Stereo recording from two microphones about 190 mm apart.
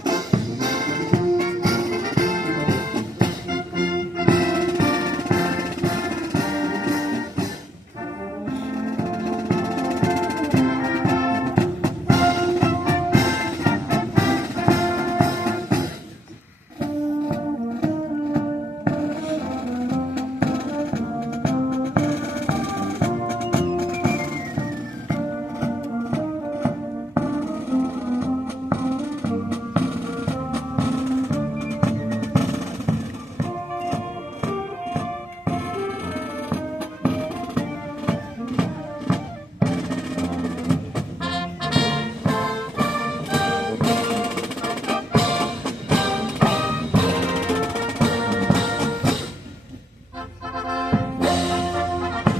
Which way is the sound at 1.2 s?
20° right (ahead or behind).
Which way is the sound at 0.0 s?
20° right (ahead or behind).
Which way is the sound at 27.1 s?
15° right (ahead or behind).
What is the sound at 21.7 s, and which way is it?
Music, 30° right (ahead or behind).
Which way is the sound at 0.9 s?
45° right (ahead or behind).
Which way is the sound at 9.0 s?
20° right (ahead or behind).